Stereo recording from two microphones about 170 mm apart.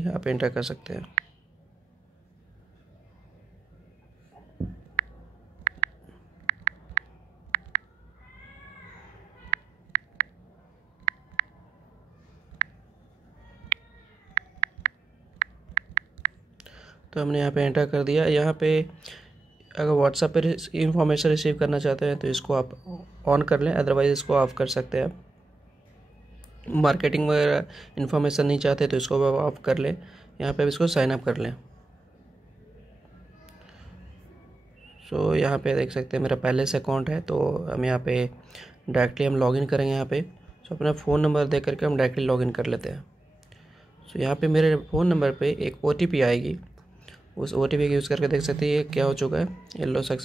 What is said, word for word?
आप एंटर कर सकते हैं। तो हमने यहाँ पे एंटर कर दिया। यहाँ पे अगर व्हाट्सएप पे इंफॉर्मेशन रिसीव करना चाहते हैं तो इसको आप ऑन कर लें, अदरवाइज़ इसको ऑफ़ कर सकते हैं। मार्केटिंग वगैरह इन्फॉर्मेशन नहीं चाहते तो इसको आप ऑफ कर लें। यहाँ पे इसको साइन अप कर लें। सो यहाँ पे देख सकते हैं मेरा पहले से अकाउंट है, तो हम यहाँ पे डायरेक्टली हम लॉगिन करेंगे। यहाँ पे सो अपना फ़ोन नंबर दे करके हम डायरेक्टली लॉगिन कर लेते हैं। सो यहाँ पे मेरे फ़ोन नंबर पे एक ओ टी पी आएगी, उस ओ टी पी का यूज़ करके देख सकते हैं ये क्या हो चुका है, येलो सक्सेस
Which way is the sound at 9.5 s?
70° right (ahead or behind).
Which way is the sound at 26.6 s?
5° left (ahead or behind).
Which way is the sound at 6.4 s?
70° right (ahead or behind).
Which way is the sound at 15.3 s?
75° right (ahead or behind).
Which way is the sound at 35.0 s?
Centre (ahead or behind).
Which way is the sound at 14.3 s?
70° right (ahead or behind).